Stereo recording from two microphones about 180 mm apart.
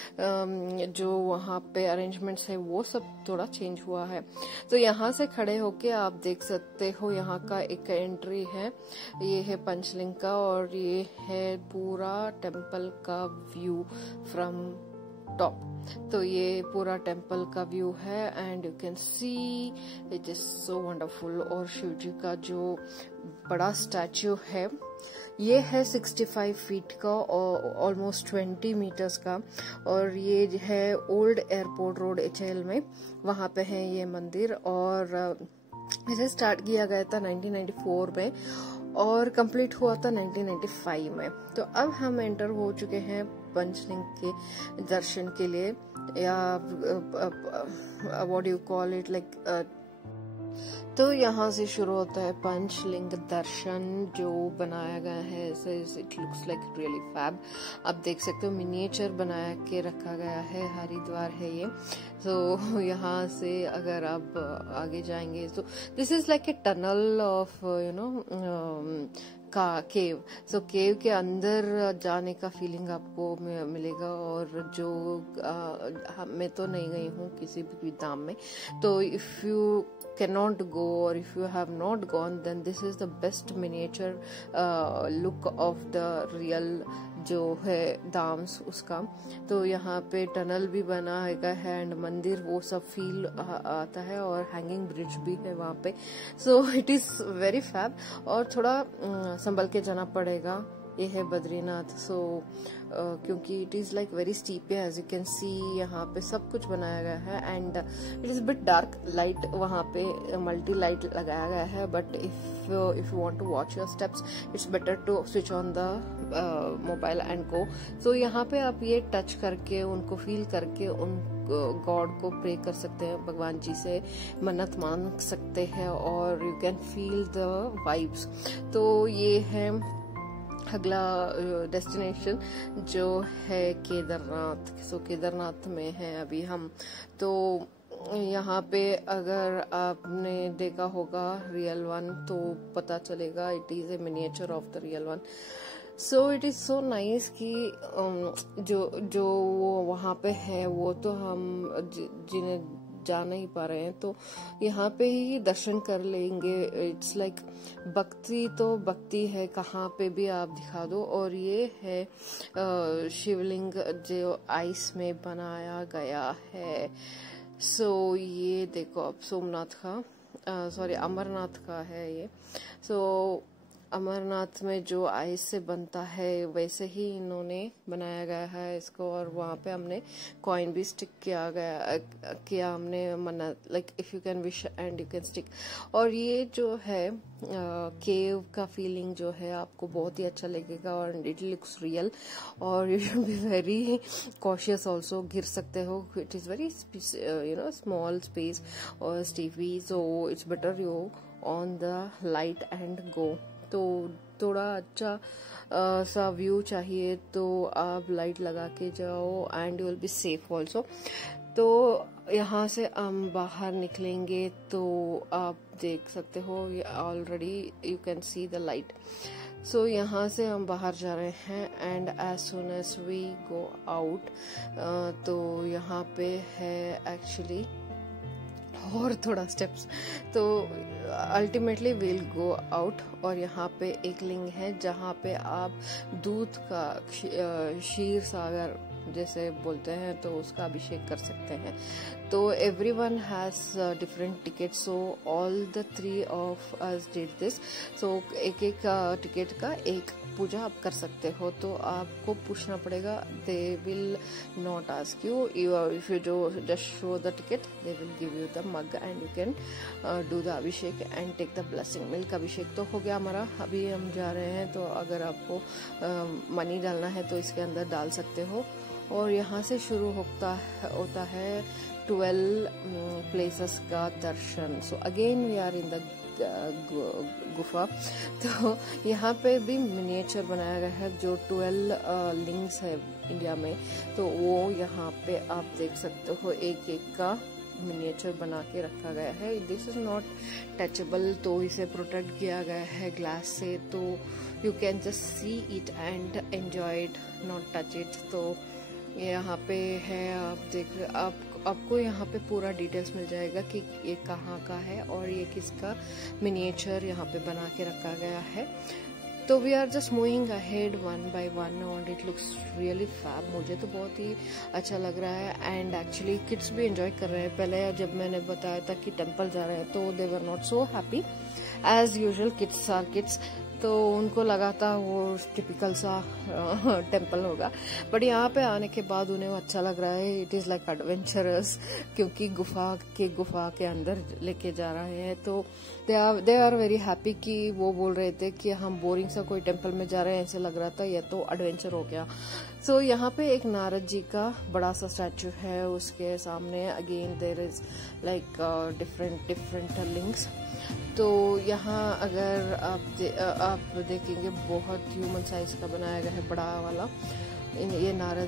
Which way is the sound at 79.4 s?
25° left (ahead or behind).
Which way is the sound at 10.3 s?
10° left (ahead or behind).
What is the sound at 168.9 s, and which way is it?
A man's voice, 25° left (ahead or behind).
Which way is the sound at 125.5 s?
10° left (ahead or behind).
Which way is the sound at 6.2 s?
30° left (ahead or behind).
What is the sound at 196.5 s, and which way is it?
Speech, 15° left (ahead or behind).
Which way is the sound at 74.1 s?
25° left (ahead or behind).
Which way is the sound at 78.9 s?
Centre (ahead or behind).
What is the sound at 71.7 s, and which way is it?
A woman's voice, 5° left (ahead or behind).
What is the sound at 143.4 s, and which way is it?
Speech, 10° left (ahead or behind).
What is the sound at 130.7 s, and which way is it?
Music, 5° left (ahead or behind).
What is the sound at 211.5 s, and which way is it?
A woman's voice, 10° left (ahead or behind).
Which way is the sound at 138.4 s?
25° left (ahead or behind).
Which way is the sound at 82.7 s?
25° left (ahead or behind).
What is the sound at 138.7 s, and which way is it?
Music, 5° left (ahead or behind).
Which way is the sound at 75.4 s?
5° left (ahead or behind).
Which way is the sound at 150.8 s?
20° left (ahead or behind).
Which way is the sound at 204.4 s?
15° left (ahead or behind).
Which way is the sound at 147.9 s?
30° left (ahead or behind).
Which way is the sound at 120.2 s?
10° left (ahead or behind).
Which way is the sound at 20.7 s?
10° left (ahead or behind).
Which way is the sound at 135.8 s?
10° left (ahead or behind).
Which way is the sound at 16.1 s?
5° left (ahead or behind).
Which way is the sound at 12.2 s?
5° left (ahead or behind).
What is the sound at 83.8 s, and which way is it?
Speech, 10° left (ahead or behind).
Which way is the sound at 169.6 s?
25° left (ahead or behind).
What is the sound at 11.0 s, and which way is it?
Music, 5° left (ahead or behind).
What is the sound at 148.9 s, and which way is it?
Speech, 20° left (ahead or behind).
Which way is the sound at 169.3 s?
10° left (ahead or behind).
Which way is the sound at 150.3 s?
35° left (ahead or behind).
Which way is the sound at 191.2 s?
15° left (ahead or behind).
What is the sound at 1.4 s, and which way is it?
Speech, 30° left (ahead or behind).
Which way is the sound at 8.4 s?
5° left (ahead or behind).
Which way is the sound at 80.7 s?
Centre (ahead or behind).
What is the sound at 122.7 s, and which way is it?
Music, 10° left (ahead or behind).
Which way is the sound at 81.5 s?
15° left (ahead or behind).